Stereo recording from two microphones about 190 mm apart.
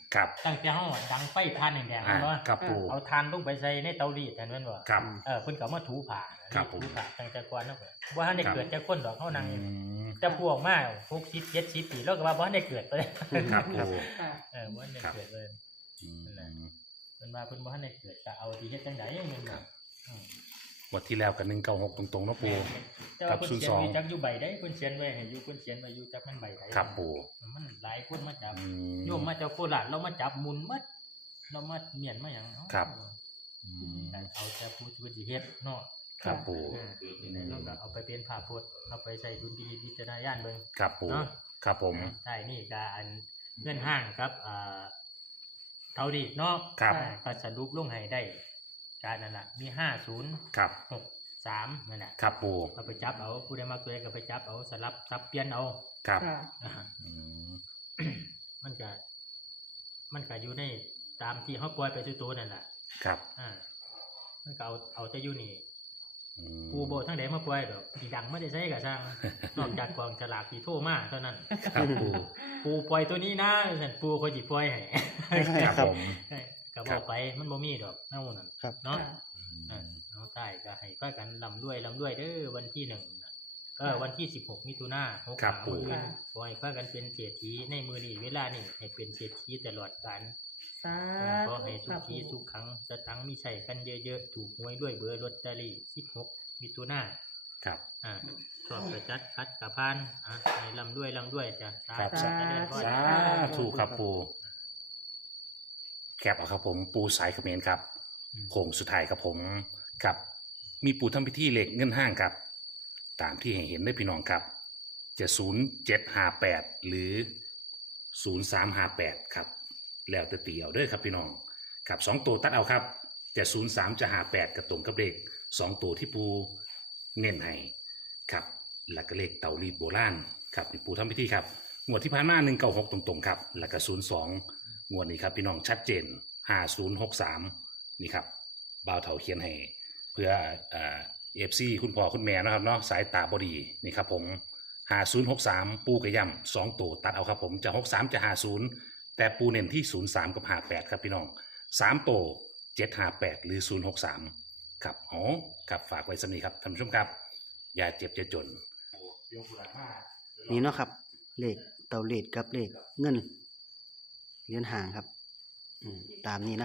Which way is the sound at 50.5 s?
60° right (ahead or behind).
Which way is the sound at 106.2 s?
65° right (ahead or behind).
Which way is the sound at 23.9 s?
40° left (ahead or behind).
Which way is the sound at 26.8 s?
70° right (ahead or behind).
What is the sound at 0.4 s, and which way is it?
Speech, 25° left (ahead or behind).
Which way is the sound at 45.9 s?
10° left (ahead or behind).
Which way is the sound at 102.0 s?
50° right (ahead or behind).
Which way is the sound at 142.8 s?
65° right (ahead or behind).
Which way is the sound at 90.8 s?
55° right (ahead or behind).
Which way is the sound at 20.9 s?
70° right (ahead or behind).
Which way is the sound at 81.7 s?
15° left (ahead or behind).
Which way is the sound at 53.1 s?
15° left (ahead or behind).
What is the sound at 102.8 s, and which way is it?
Speech, 55° right (ahead or behind).